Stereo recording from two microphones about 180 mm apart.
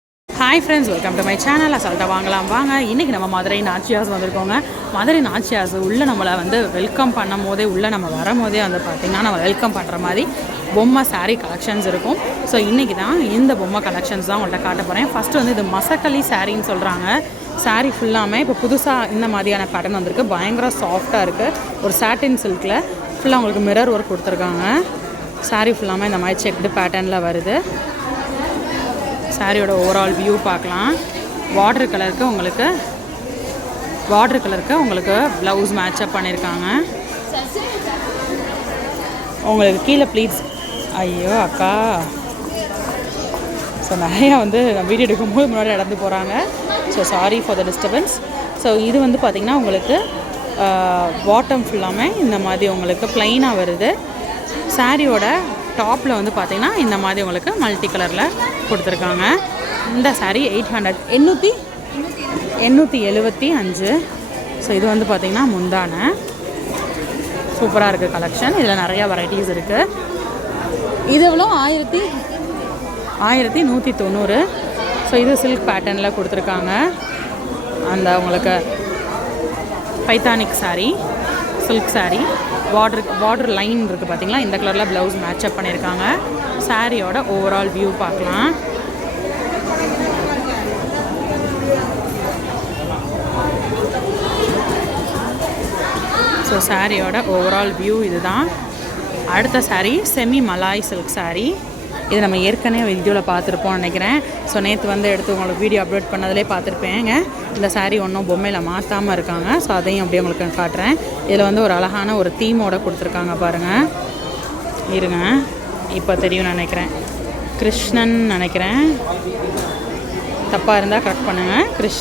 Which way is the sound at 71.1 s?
25° left (ahead or behind).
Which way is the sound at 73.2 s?
15° left (ahead or behind).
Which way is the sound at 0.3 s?
Centre (ahead or behind).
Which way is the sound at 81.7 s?
5° left (ahead or behind).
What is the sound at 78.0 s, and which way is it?
A woman's voice, centre (ahead or behind).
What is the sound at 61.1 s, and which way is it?
A woman's voice, 20° left (ahead or behind).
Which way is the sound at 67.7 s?
10° left (ahead or behind).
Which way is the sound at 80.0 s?
10° left (ahead or behind).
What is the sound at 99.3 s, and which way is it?
A woman's voice, centre (ahead or behind).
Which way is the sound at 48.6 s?
Centre (ahead or behind).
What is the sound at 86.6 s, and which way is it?
A woman's voice, 5° left (ahead or behind).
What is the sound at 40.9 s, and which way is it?
Speech, centre (ahead or behind).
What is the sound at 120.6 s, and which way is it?
Speech, centre (ahead or behind).